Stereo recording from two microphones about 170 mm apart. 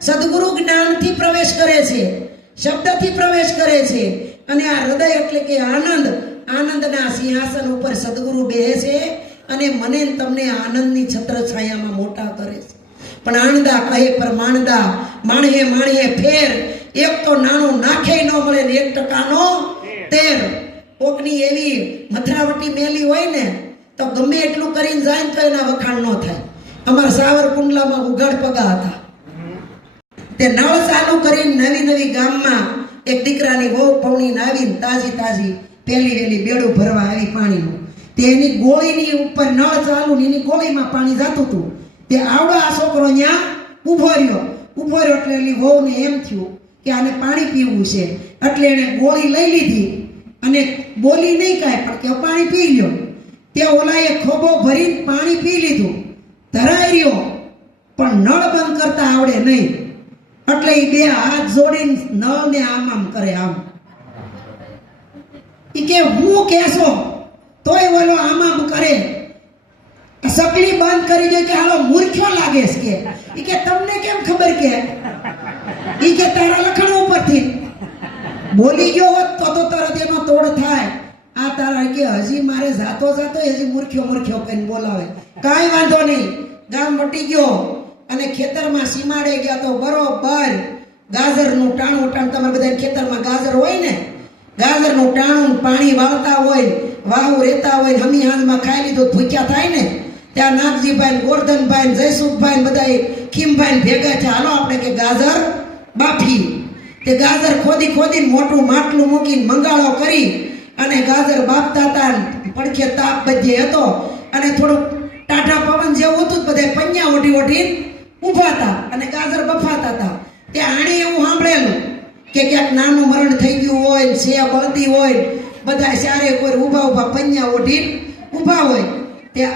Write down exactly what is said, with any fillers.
સદગુરુ જ્ઞાનથી પ્રવેશ કરે છે, શબ્દથી પ્રવેશ કરે છે. અને આ હૃદય એટલે કે આનંદ, આનંદના સિંહાસન ઉપર સદગુરુ બેહે છે અને મને તમને આનંદની છત્ર છાયામાં મોટા કરે છે. પણ આણંદા કહે પરમાણદા, માણીએ માણીએ ફેર, એક તો નાણું નાખે ન મળે ને એક ટકાનો તેર. કોકની એવી મથરાવટી મેલી હોય ને તો ગમે એટલું કરીને જાય તો એના વખાણ ન થાય. અમારા સાવરકુંડલામાં ઉઘાડ પગા હતા, તે નળ ચાલુ કરીને નવી નવી ગામમાં એક દીકરાની વહુ પૌણી આવીને તાજી તાજી પહેલી વહેલી બેડું ભરવા આવી પાણીનું. તે એની ગોળીની ઉપર નળ ચાલુ ને એની ગોળીમાં પાણી જતું હતું. તે આવડો આ છોકરો ત્યાં ઉભો રહ્યો ઉભો રહ્યો એટલે એની વહુને એમ થયું કે આને પાણી પીવું છે. એટલે એને ગોળી લઈ લીધી અને બોલી નહીં કાંઈ, પણ કે પાણી પી લ્યો. તે ઓલાએ ખોબો ભરીને પાણી પી લીધું, ધરાઈ રહ્યો, પણ નળ બંધ કરતા આવડે નહીં. એટલે એ બે હાથ જોડીને નળને આમ આમ કરે, આમ. એ કે હું કેશો તોય ઓલો આમ આમ કરે. સકલી બંધ કરી દે કે હાલો મૂર્ખ્યો લાગે છે કે. કે તમને કેમ ખબર કે ઈ કે તારા લખણ ઉપરથી બોલી ગયો હોત તો તો તરત એનો તોડ થાય. આ તારા કે હજી મારે જાતો જાતો હજી મૂર્ખ્યો મૂર્ખ્યો કહીને બોલાવે. કાંઈ વાંધો નહીં, ગામ વટી ગયો અને ખેતરમાં સીમાડે ગયા તો બરોબર ગાજરનું ટાણું ટાણું. તમારે બધા ખેતરમાં ગાજર હોય ને, ગાજરનું ટાણું પાણી વાળતા હોય, વાહુ રહેતા હોય, હમી હાંજમાં ખાઈ લીધું ભૂખ્યા થાય ને, ત્યાં નાગજીભાઈ, ગોરધનભાઈ, જયસુખભાઈ બધા ખીમભાઈ ભેગા છે, હાલો આપણે કે ગાજર બાફી. તે ગાજર ખોદી ખોદીને મોટું માટલું મૂકીને મંગાળો કરી અને ગાજર બાફતા હતા. પડખે તાપ બધે હતો અને થોડુંક ટાઢા પવન જેવું હતું, બધા પૈયા ઓઢી ઓઢીને ઊભા હતા અને ગાજર બફાતા હતા. તે આણે એવું સાંભળેલું કે ક્યાંક નાનું મરણ થઈ ગયું હોય, છે બળતી હોય, બધા સારે કોઈ ઊભા ઊભા પૈયા ઓઢીને ઊભા હોય.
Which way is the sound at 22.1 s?
60° right (ahead or behind).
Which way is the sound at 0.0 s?
60° right (ahead or behind).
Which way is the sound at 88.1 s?
55° right (ahead or behind).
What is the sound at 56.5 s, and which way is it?
A man's voice, 55° right (ahead or behind).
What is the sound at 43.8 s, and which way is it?
A man's voice, 55° right (ahead or behind).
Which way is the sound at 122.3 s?
60° right (ahead or behind).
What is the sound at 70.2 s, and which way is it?
A woman's voice, 55° right (ahead or behind).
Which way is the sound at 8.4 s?
60° right (ahead or behind).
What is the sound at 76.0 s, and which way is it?
A man's voice, 55° right (ahead or behind).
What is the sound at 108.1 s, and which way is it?
A man's voice, 60° right (ahead or behind).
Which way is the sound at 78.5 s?
55° right (ahead or behind).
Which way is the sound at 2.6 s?
60° right (ahead or behind).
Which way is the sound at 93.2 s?
60° right (ahead or behind).